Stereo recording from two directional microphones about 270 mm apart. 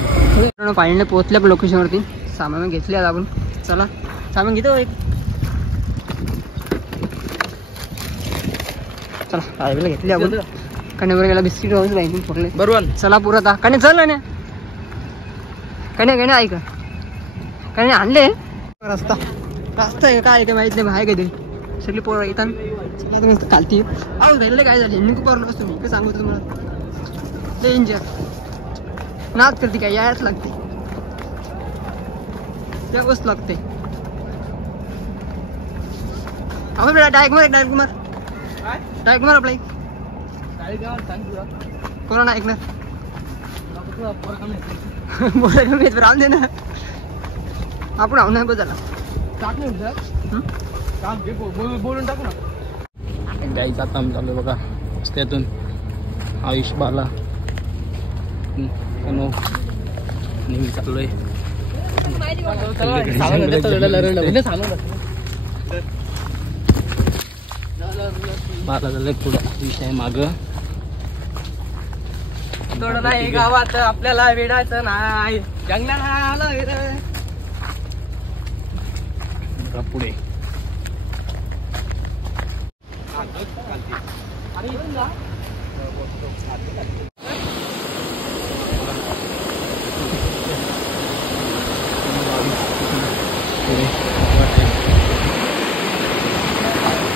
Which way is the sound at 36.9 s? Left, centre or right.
Centre.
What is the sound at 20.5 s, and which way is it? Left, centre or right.
Speech, centre.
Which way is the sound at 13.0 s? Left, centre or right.
Centre.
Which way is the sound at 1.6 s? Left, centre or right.
Centre.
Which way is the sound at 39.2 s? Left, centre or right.
Centre.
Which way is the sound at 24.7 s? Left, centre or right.
Centre.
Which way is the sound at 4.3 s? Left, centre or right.
Centre.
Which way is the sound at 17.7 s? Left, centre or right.
Centre.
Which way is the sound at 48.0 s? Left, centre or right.
Centre.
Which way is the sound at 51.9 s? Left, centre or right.
Centre.